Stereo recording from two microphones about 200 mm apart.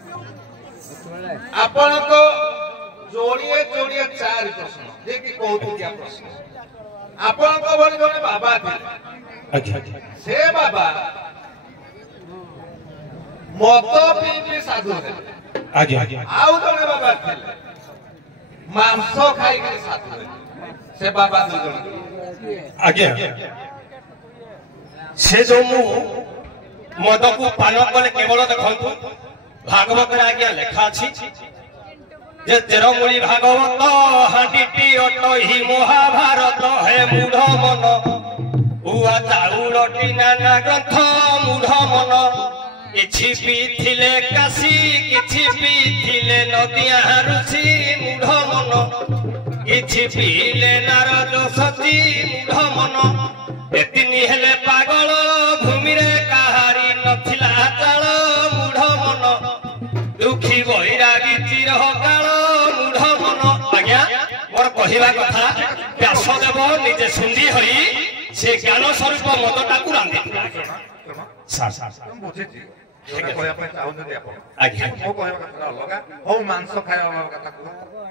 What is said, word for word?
आपण को जोड़िए जोड़िए चार प्रश्न जे कि कौतुकिया प्रश्न आपण को भली जने बाबा थे। अच्छा से बाबा मत पी पी साधु थे। आज आउ जने बाबा थे मांस खाई के साधु थे। से बाबा दो जन आज्ञा से जो मु मद को पान कले केवल देखंतु भागवत आज्ञा लेखा अछि जे तेरमुली भागवत हांडीटी अटही महाभारत हे मूढ़ मन उआ चाउलटी नाना ग्रंथ मूढ़ मन किछि पीथिले काशी किछि पीथिले नदिया ऋषि मूढ़ मन किछि पीले नारद सती मूढ़ मन एतिनी हेले पागल भूमि रे काहारी नथिला चाल मूढ़ मन दुखी बैरागी चिर काल मूढ़ मन। आज्ञा मोर कहवा कथा व्यासदेव निजे सुंदी हई से ज्ञान स्वरूप मदटा को रांधि सार सार सार बुझे छी कहया पे चाहू दे आपण आज्ञा मो कहवा कथा अलगा हो मांस खाया कथा को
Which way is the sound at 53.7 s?
25° right (ahead or behind).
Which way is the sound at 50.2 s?
25° right (ahead or behind).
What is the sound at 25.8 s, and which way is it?
A man's voice, 20° right (ahead or behind).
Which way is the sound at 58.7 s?
25° right (ahead or behind).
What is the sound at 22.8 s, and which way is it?
A man's voice, 30° left (ahead or behind).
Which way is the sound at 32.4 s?
25° right (ahead or behind).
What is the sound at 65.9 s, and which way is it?
A man's voice, 25° right (ahead or behind).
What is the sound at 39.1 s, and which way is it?
Music, 25° right (ahead or behind).